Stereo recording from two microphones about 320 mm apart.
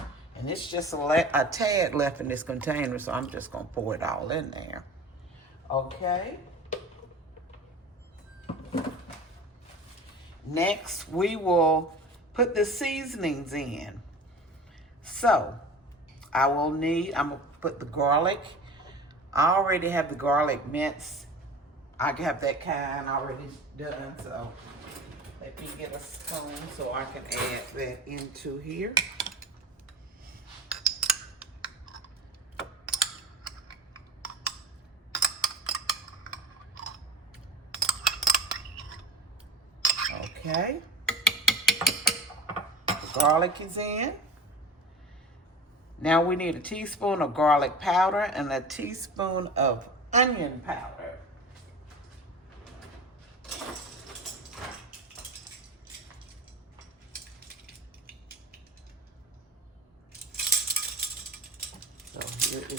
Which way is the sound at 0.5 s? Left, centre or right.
Centre.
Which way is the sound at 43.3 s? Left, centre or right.
Centre.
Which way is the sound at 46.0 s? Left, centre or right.
Centre.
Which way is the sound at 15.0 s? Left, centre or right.
Centre.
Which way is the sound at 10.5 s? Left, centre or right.
Centre.